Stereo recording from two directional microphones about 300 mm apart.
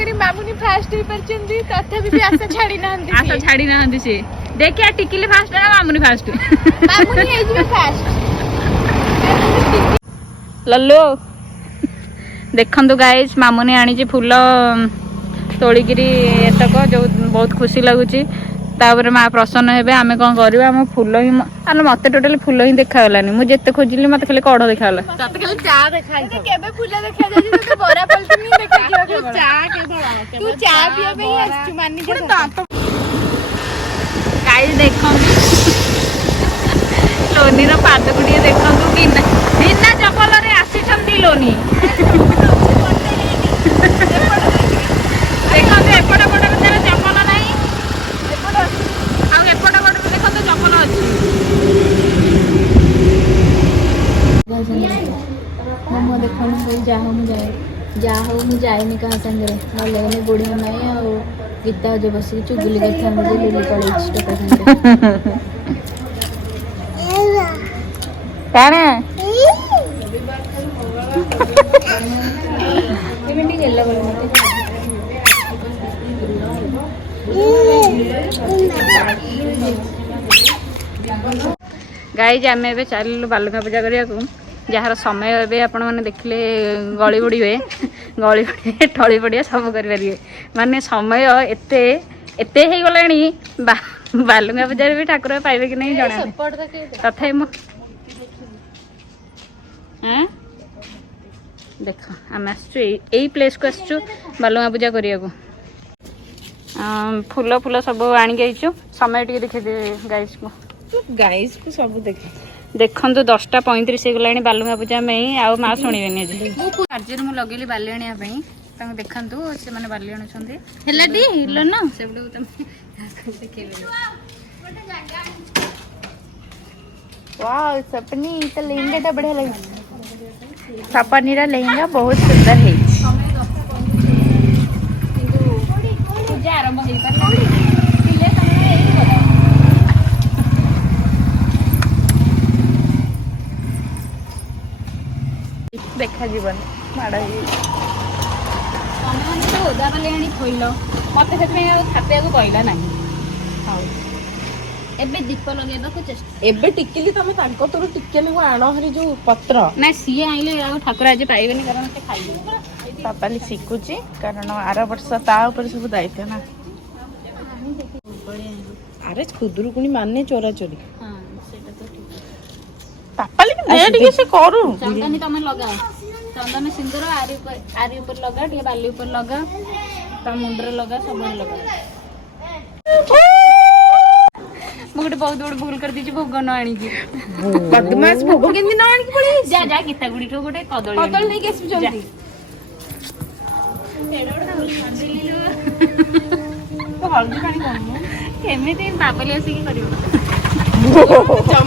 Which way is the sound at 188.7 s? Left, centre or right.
Centre.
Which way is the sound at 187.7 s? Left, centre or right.
Left.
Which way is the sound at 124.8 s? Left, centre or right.
Left.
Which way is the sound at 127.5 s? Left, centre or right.
Centre.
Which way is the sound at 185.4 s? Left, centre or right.
Centre.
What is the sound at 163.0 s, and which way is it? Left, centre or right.
A woman's voice, centre.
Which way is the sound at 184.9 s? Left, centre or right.
Centre.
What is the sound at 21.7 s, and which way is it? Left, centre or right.
Speech, centre.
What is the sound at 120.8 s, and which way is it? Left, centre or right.
Speech, left.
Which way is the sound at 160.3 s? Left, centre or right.
Centre.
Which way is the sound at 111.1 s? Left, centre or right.
Centre.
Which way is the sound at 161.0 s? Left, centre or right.
Left.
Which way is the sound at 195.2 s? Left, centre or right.
Right.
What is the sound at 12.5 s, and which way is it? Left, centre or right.
Speech, centre.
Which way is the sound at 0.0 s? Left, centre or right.
Centre.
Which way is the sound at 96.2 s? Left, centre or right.
Centre.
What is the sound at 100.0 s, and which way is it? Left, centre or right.
Speech, left.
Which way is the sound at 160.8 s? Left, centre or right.
Centre.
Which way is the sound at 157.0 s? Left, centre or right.
Centre.